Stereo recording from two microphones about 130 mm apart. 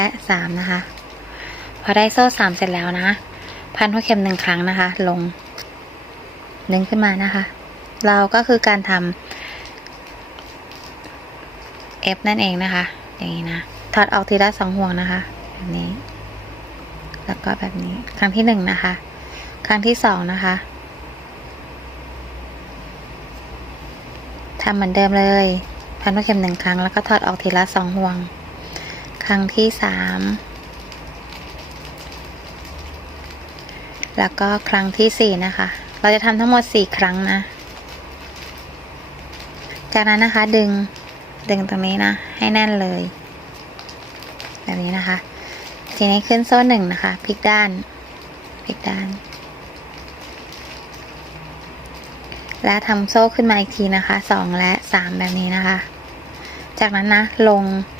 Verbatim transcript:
และสามนะคะพอได้โซ่สามเสร็จแล้วนะพันหัวเข็มหนึ่งครั้งนะคะลงดึงขึ้นมานะคะเราก็คือการทำ F นั่นเองนะคะอย่างนี้นะถอดออกทีละสองห่วงนะคะแบบนี้แล้วก็แบบนี้ครั้งที่หนึ่งนะคะครั้งที่สองนะคะทำเหมือนเดิมเลยพันหัวเข็มหนึ่งครั้งแล้วก็ถอดออกทีละสองห่วงครั้งที่สามแล้วก็ครั้งที่สี่นะคะเราจะทำทั้งหมดสี่ครั้งนะจากนั้นนะคะดึงดึงตรงนี้นะให้แน่นเลยแบบนี้นะคะทีนี้ขึ้นโซ่หนึ่งนะคะพลิกด้านพลิกด้านและทำโซ่ขึ้นมาอีกทีนะคะสองและสามแบบนี้นะคะจากนั้นนะลง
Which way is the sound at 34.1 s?
30° right (ahead or behind).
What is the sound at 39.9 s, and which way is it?
A woman's voice, 25° right (ahead or behind).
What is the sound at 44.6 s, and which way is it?
A woman's voice, 25° right (ahead or behind).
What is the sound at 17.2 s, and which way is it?
Speech, 25° right (ahead or behind).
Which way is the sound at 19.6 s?
30° right (ahead or behind).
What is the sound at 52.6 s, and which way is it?
A woman's voice, 25° right (ahead or behind).